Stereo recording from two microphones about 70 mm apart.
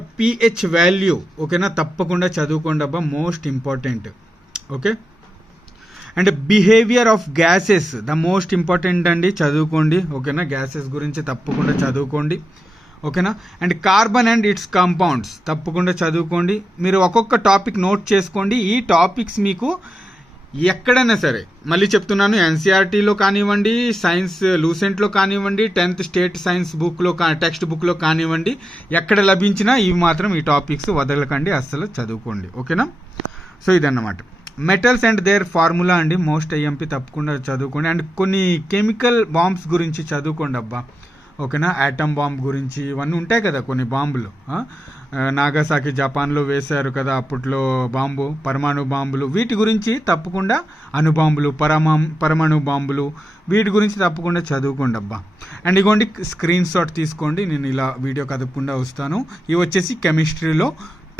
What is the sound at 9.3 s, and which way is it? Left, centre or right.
A man's voice, centre.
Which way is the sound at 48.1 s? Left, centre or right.
Left.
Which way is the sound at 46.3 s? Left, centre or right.
Left.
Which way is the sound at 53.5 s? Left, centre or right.
Left.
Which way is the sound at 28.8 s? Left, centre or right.
Left.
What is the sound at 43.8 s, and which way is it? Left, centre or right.
Speech, left.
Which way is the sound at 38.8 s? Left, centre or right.
Centre.